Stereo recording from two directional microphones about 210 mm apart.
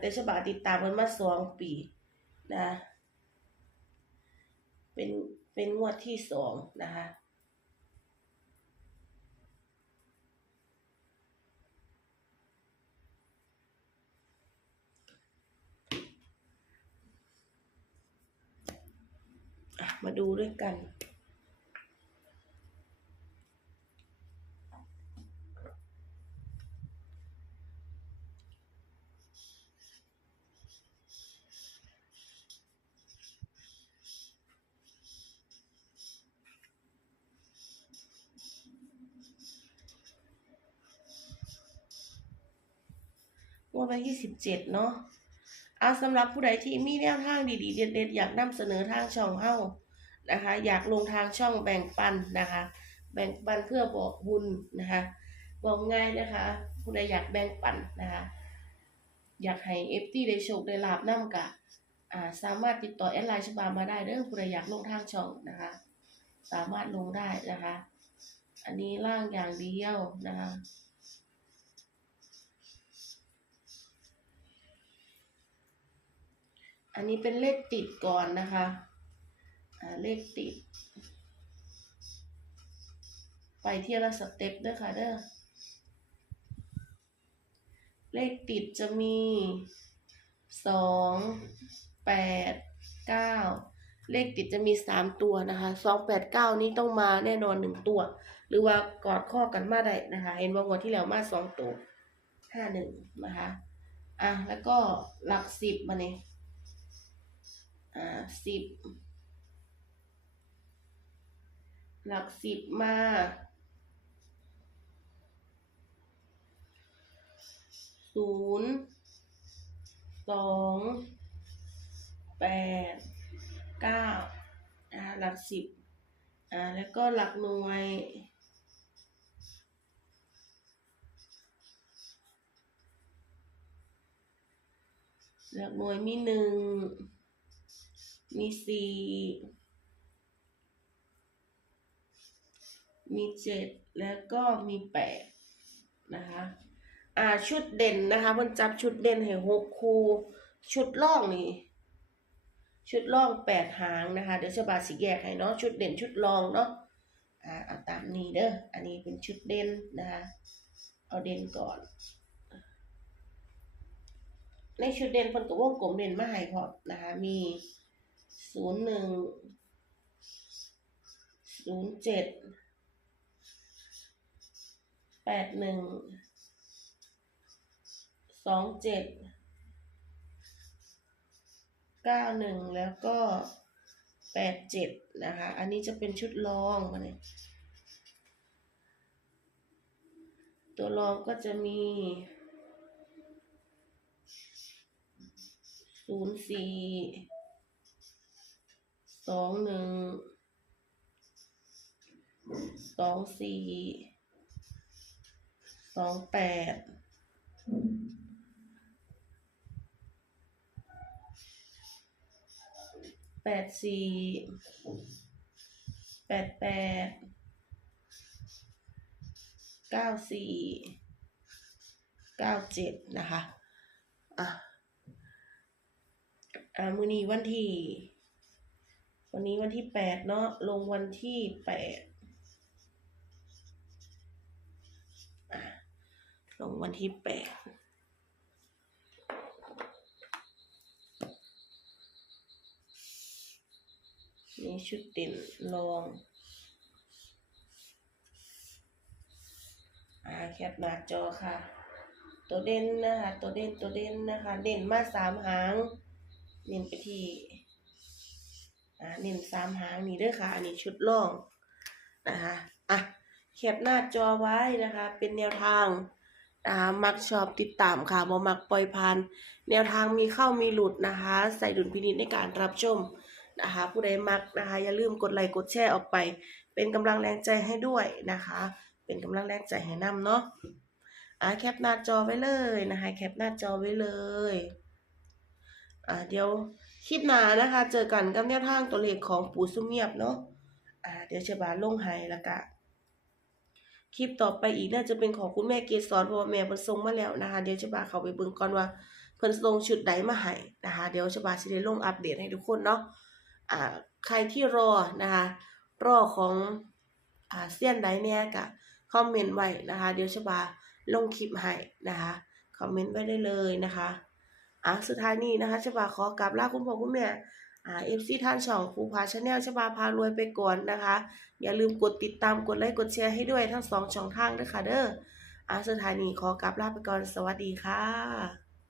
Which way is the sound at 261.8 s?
15° right (ahead or behind).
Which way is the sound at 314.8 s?
15° right (ahead or behind).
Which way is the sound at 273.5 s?
20° right (ahead or behind).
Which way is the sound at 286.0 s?
20° right (ahead or behind).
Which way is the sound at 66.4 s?
40° right (ahead or behind).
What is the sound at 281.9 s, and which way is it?
A woman's voice, 20° right (ahead or behind).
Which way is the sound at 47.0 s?
40° right (ahead or behind).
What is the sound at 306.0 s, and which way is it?
Speech, 20° right (ahead or behind).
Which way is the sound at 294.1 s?
20° right (ahead or behind).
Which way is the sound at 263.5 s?
25° right (ahead or behind).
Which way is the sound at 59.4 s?
40° right (ahead or behind).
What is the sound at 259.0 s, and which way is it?
Speech, 40° right (ahead or behind).